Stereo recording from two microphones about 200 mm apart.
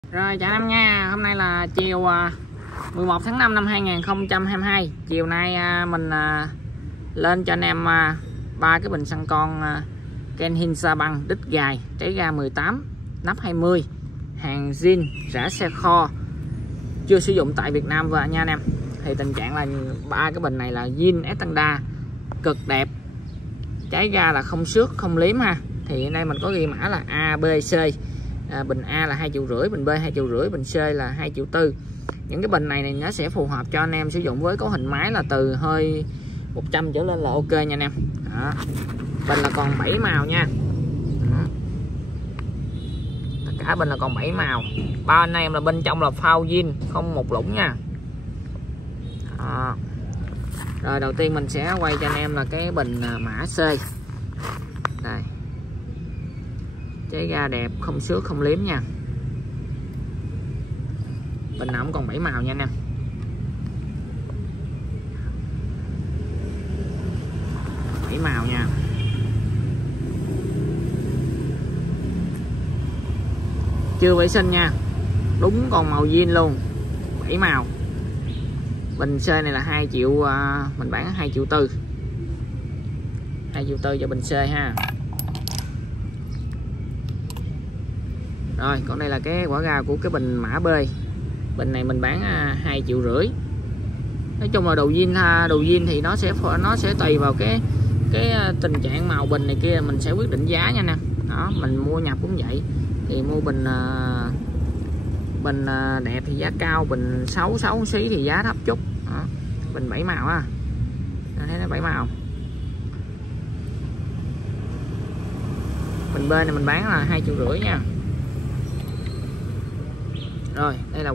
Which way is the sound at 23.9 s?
15° right (ahead or behind).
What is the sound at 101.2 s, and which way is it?
Speech, 15° right (ahead or behind).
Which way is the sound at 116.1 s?
10° right (ahead or behind).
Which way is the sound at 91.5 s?
30° right (ahead or behind).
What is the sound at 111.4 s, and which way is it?
Speech, 15° right (ahead or behind).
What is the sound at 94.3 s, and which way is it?
Speech, 15° right (ahead or behind).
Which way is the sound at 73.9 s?
15° right (ahead or behind).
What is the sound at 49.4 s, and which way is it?
Speech, 10° right (ahead or behind).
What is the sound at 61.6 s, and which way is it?
Speech, 20° right (ahead or behind).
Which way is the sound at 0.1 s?
15° right (ahead or behind).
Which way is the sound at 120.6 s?
20° right (ahead or behind).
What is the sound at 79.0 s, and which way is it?
Speech, 15° right (ahead or behind).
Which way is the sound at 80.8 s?
15° right (ahead or behind).